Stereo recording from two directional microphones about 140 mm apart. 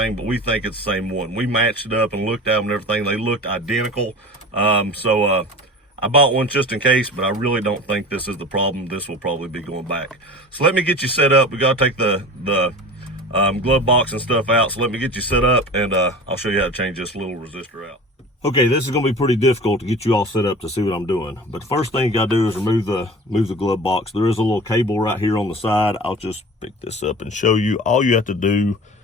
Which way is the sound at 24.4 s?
15° left (ahead or behind).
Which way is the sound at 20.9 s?
35° left (ahead or behind).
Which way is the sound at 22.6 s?
30° left (ahead or behind).